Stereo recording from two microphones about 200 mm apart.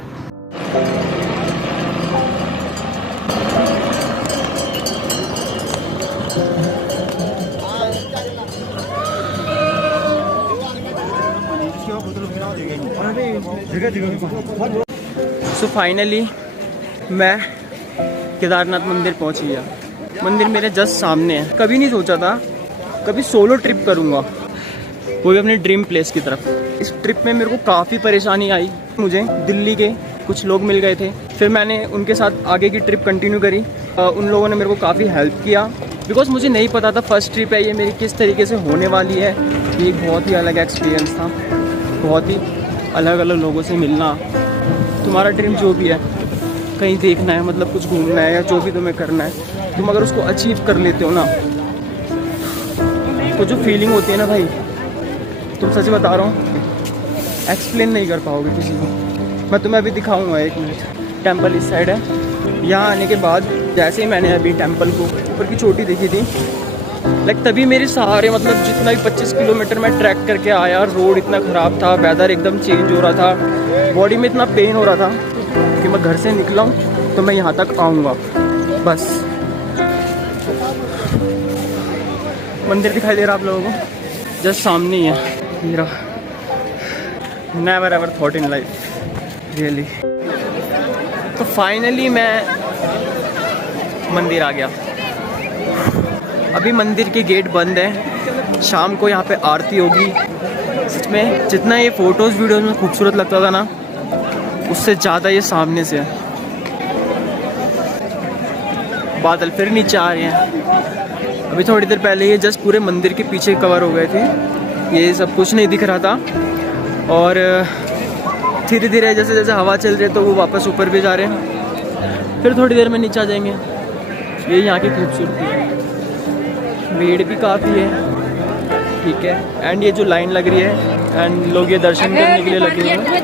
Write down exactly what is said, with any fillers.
So finally मैं केदारनाथ मंदिर पहुंच गया। मंदिर मेरे जस्ट सामने है। कभी नहीं सोचा था कभी सोलो ट्रिप करूंगा, वो भी अपने ड्रीम प्लेस की तरफ। इस ट्रिप में मेरे को काफ़ी परेशानी आई। मुझे दिल्ली के कुछ लोग मिल गए थे, फिर मैंने उनके साथ आगे की ट्रिप कंटिन्यू करी। आ, उन लोगों ने मेरे को काफ़ी हेल्प किया, बिकॉज मुझे नहीं पता था फर्स्ट ट्रिप है ये मेरी किस तरीके से होने वाली है। ये बहुत ही अलग एक्सपीरियंस था, बहुत ही अलग अलग लोगों से मिलना। तुम्हारा ड्रीम जो भी है, कहीं देखना है, मतलब कुछ घूमना है या जो भी तुम्हें करना है, तुम अगर उसको अचीव कर लेते हो ना, तो जो फीलिंग होती है ना भाई, तुम सच बता रहा हूँ एक्सप्लेन नहीं कर पाओगे किसी को। मैं तुम्हें अभी दिखाऊंगा, एक मिनट। टेंपल इस साइड है। यहाँ आने के बाद जैसे ही मैंने अभी टेंपल को ऊपर की चोटी देखी थी, लाइक तभी मेरे सारे मतलब जितना भी पच्चीस किलोमीटर मैं ट्रैक करके आया, रोड इतना ख़राब था, वेदर एकदम चेंज हो रहा था, बॉडी में इतना पेन हो रहा था कि मैं घर से निकला हूँ तो मैं यहाँ तक आऊँगा। बस मंदिर दिखाई दे रहा आप लोगों को, जस्ट सामने ही है मेरा। Never ever thought in life really. तो फाइनली मैं मंदिर आ गया। अभी मंदिर के गेट बंद हैं, शाम को यहाँ पे आरती होगी। सच में जितना ये फ़ोटोज़ वीडियोज़ में खूबसूरत लगता था ना, उससे ज़्यादा ये सामने से है। बादल फिर नीचे आ रहे हैं। अभी थोड़ी देर पहले ये जस्ट पूरे मंदिर के पीछे कवर हो गए थे, ये सब कुछ नहीं दिख रहा था। और धीरे धीरे जैसे जैसे हवा चल रही है तो वो वापस ऊपर भी जा रहे हैं, फिर थोड़ी देर में नीचे आ जाएंगे। ये यहाँ की खूबसूरती है। भीड़ भी काफ़ी है, ठीक है। एंड ये जो लाइन लग रही है एंड लोग ये दर्शन करने के लिए लगे हुए हैं।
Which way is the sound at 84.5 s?
25° right (ahead or behind).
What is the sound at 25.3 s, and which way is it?
Speech, 30° right (ahead or behind).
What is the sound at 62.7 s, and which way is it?
Speech, 15° right (ahead or behind).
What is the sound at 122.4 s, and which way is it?
Speech, 5° right (ahead or behind).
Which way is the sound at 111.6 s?
15° right (ahead or behind).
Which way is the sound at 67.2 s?
10° right (ahead or behind).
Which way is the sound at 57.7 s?
15° right (ahead or behind).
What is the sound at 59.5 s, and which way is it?
Speech, 15° right (ahead or behind).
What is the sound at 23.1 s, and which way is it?
Speech, 15° right (ahead or behind).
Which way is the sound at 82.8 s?
10° right (ahead or behind).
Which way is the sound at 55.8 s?
15° right (ahead or behind).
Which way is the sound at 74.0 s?
10° right (ahead or behind).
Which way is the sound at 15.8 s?
10° right (ahead or behind).